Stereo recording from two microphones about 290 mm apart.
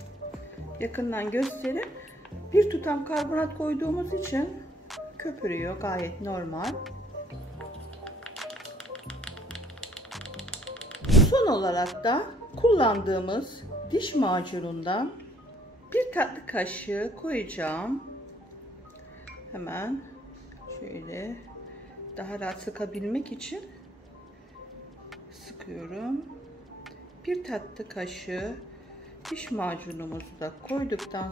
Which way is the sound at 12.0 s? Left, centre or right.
Centre.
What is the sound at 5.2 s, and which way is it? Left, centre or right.
Speech, centre.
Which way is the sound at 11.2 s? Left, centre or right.
Centre.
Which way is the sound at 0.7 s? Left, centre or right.
Centre.